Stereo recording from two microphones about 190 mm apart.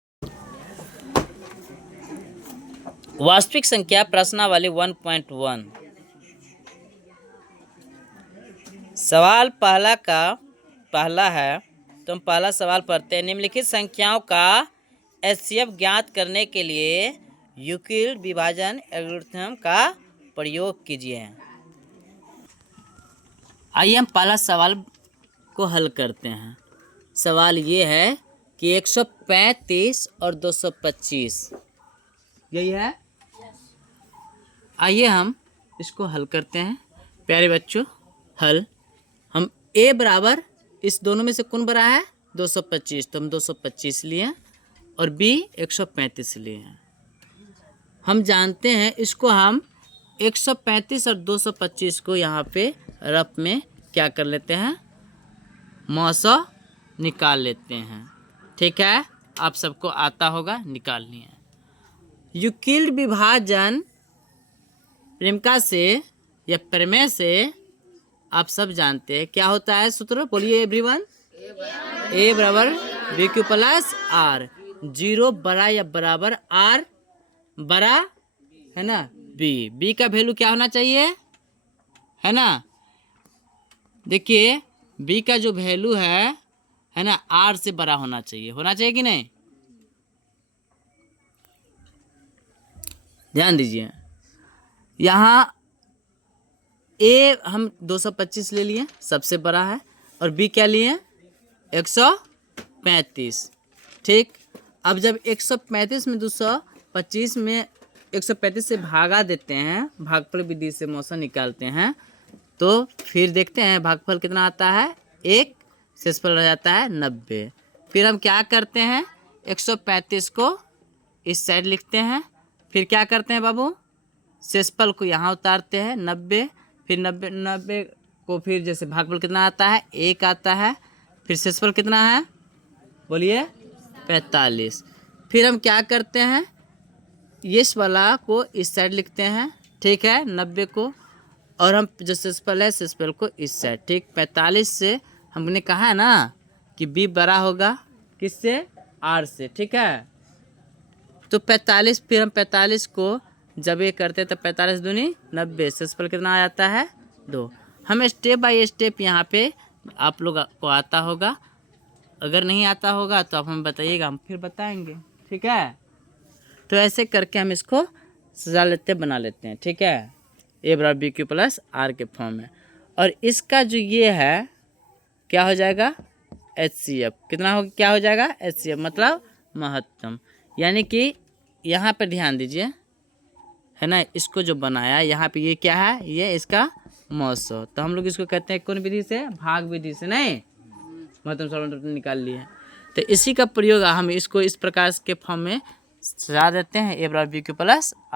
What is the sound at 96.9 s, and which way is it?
Speech, 20° right (ahead or behind).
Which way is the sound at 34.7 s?
30° right (ahead or behind).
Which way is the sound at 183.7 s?
15° right (ahead or behind).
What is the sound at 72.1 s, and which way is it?
Speech, 25° right (ahead or behind).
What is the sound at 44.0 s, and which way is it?
Speech, 20° right (ahead or behind).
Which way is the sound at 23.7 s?
20° right (ahead or behind).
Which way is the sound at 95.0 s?
20° right (ahead or behind).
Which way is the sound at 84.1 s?
25° right (ahead or behind).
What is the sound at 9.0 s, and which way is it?
Speech, centre (ahead or behind).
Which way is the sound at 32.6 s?
15° right (ahead or behind).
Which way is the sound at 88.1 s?
25° right (ahead or behind).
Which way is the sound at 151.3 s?
15° right (ahead or behind).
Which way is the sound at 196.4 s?
10° right (ahead or behind).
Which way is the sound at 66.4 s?
20° right (ahead or behind).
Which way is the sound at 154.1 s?
10° right (ahead or behind).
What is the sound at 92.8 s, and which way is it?
Camera, 20° right (ahead or behind).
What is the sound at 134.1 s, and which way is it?
Speech, 20° right (ahead or behind).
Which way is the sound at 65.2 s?
15° right (ahead or behind).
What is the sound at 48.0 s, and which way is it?
Speech, 30° right (ahead or behind).